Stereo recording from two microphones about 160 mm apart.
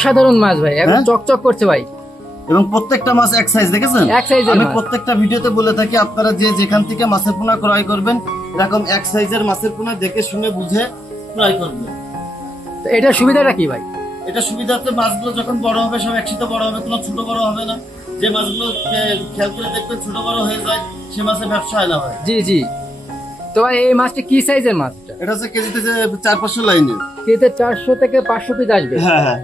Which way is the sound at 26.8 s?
Centre (ahead or behind).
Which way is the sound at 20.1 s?
5° left (ahead or behind).